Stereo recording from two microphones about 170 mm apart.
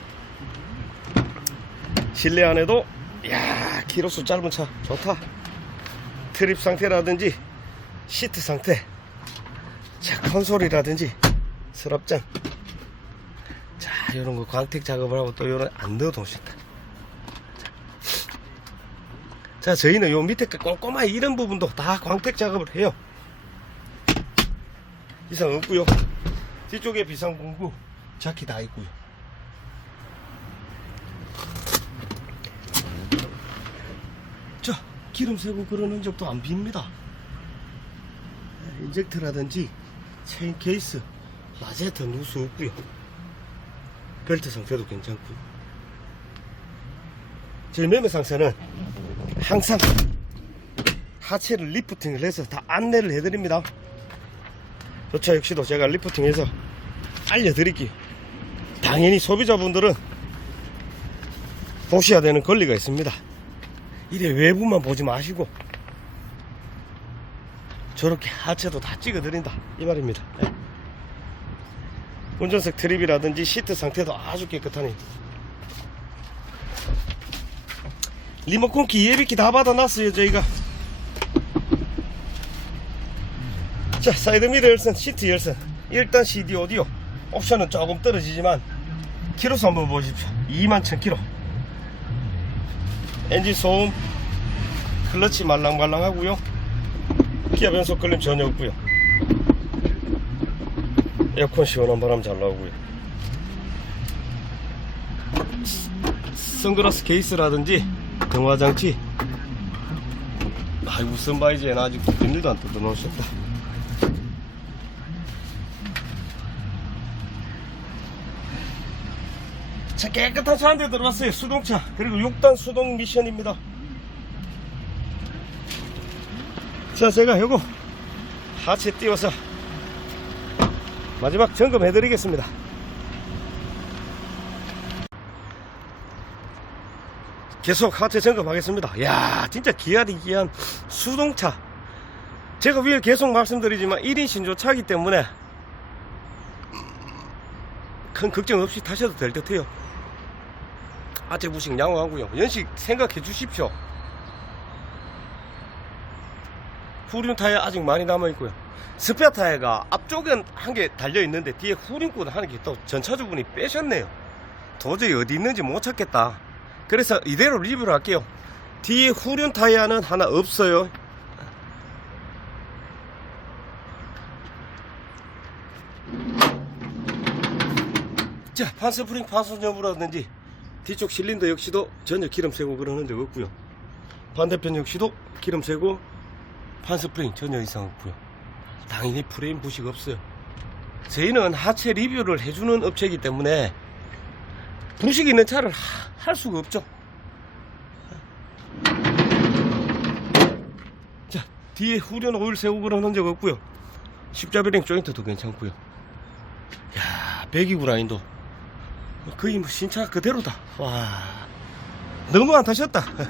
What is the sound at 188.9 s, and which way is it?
Speech, 10° left (ahead or behind).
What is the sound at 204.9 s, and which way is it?
Speech, 10° right (ahead or behind).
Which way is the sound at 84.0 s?
30° left (ahead or behind).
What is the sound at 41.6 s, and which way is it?
Speech, 10° right (ahead or behind).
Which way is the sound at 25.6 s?
30° left (ahead or behind).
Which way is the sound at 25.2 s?
10° left (ahead or behind).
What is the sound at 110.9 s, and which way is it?
Speech, 40° left (ahead or behind).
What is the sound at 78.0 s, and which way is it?
Speech, 40° left (ahead or behind).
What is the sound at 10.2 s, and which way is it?
Speech, 20° left (ahead or behind).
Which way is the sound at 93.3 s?
30° left (ahead or behind).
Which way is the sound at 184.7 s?
10° left (ahead or behind).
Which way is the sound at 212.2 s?
35° left (ahead or behind).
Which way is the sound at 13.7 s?
20° left (ahead or behind).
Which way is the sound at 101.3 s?
35° left (ahead or behind).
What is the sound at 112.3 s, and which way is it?
Speech, 50° left (ahead or behind).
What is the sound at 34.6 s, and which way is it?
Speech, 5° right (ahead or behind).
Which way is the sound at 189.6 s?
Centre (ahead or behind).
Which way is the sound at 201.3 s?
35° left (ahead or behind).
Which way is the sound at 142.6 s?
10° left (ahead or behind).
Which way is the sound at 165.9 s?
20° left (ahead or behind).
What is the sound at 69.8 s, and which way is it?
Speech, 35° left (ahead or behind).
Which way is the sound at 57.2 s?
40° left (ahead or behind).